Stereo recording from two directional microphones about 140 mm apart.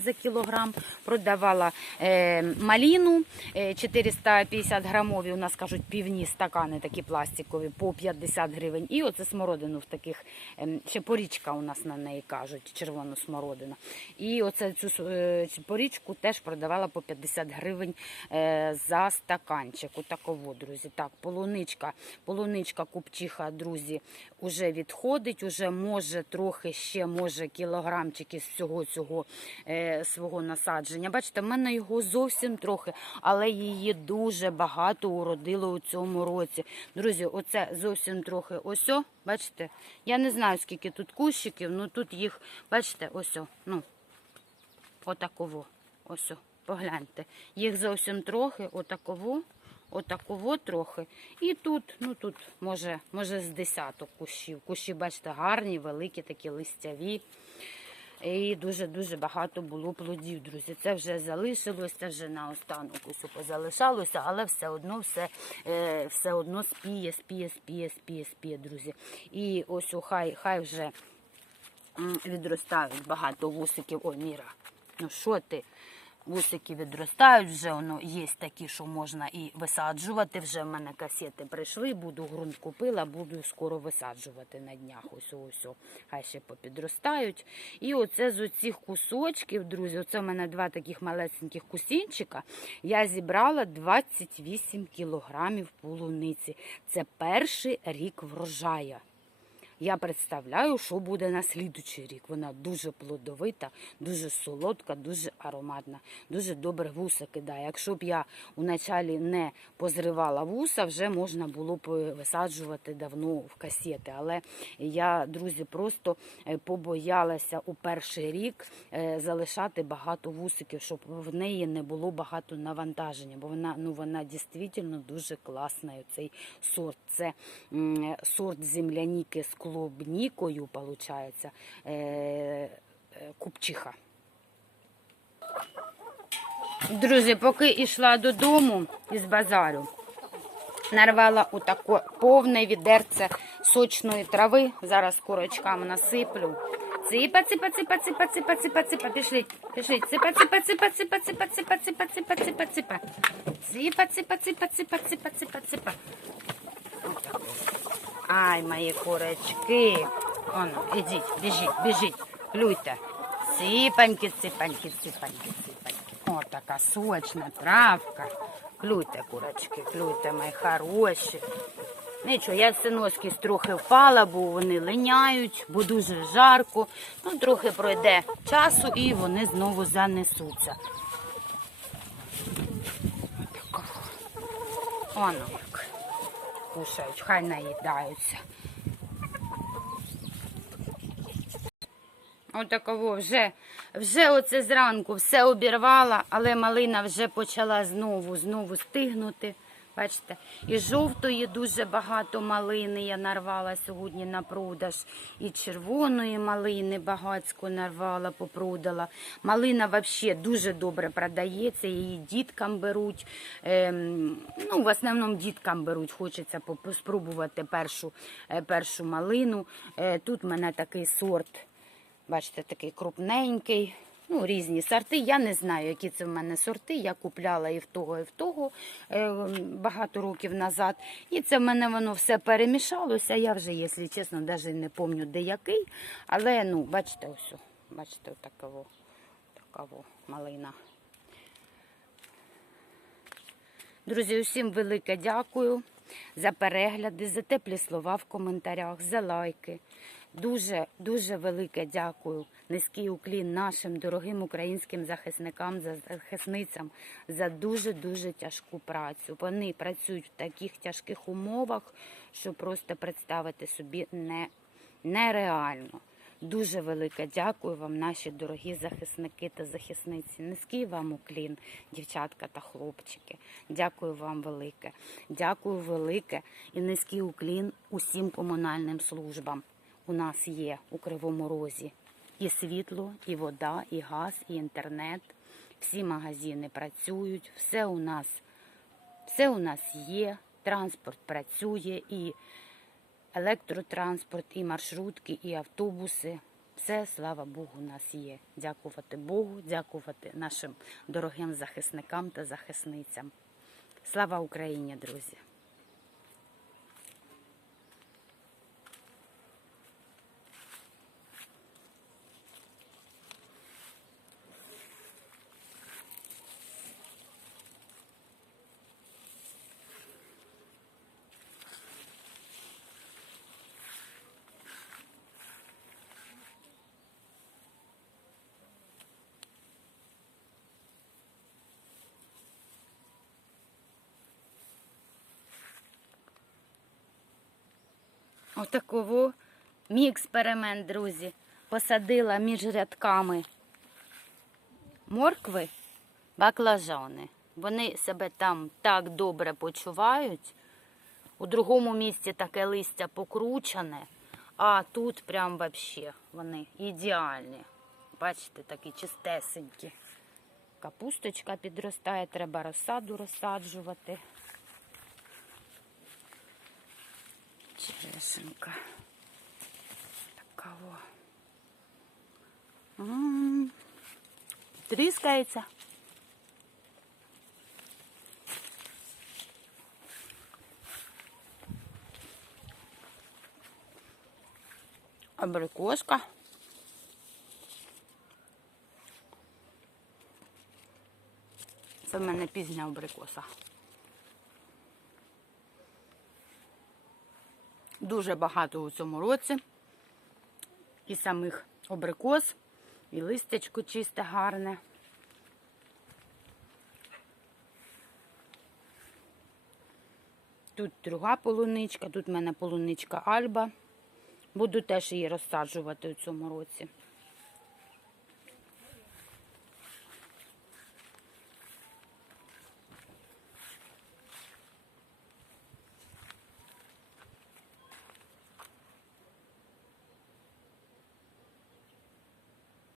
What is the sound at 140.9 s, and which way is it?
Speech, centre (ahead or behind).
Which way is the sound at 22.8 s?
Centre (ahead or behind).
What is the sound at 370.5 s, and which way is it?
Speech, 10° left (ahead or behind).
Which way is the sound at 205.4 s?
15° left (ahead or behind).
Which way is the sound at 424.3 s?
Centre (ahead or behind).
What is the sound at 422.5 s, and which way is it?
Run, centre (ahead or behind).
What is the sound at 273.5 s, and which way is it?
Speech, 10° left (ahead or behind).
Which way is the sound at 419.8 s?
Centre (ahead or behind).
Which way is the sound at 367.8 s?
25° left (ahead or behind).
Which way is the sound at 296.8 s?
10° left (ahead or behind).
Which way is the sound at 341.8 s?
Centre (ahead or behind).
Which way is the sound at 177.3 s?
Centre (ahead or behind).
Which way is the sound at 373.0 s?
15° left (ahead or behind).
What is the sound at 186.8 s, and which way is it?
Speech, 10° left (ahead or behind).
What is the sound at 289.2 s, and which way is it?
Speech, 5° left (ahead or behind).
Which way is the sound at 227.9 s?
Centre (ahead or behind).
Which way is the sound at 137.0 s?
Centre (ahead or behind).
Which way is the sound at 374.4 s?
15° left (ahead or behind).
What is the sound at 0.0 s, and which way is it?
Speech, 20° right (ahead or behind).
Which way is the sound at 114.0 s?
5° left (ahead or behind).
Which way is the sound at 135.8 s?
Centre (ahead or behind).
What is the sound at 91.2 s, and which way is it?
Speech, 10° left (ahead or behind).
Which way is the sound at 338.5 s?
Centre (ahead or behind).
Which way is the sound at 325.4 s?
15° left (ahead or behind).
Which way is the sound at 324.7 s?
Centre (ahead or behind).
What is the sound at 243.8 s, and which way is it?
Speech, centre (ahead or behind).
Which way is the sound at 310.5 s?
Centre (ahead or behind).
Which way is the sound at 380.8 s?
Centre (ahead or behind).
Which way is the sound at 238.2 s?
15° left (ahead or behind).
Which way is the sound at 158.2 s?
20° left (ahead or behind).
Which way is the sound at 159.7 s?
10° left (ahead or behind).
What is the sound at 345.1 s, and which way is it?
A woman's voice, centre (ahead or behind).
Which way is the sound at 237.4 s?
10° left (ahead or behind).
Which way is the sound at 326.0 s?
Centre (ahead or behind).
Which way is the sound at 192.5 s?
Centre (ahead or behind).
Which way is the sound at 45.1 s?
5° right (ahead or behind).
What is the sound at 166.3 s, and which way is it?
Speech, 5° left (ahead or behind).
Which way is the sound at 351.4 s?
5° left (ahead or behind).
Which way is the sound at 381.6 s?
10° left (ahead or behind).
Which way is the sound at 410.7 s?
5° left (ahead or behind).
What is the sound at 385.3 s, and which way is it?
Speech, 5° left (ahead or behind).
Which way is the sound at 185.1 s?
5° left (ahead or behind).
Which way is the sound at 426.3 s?
Centre (ahead or behind).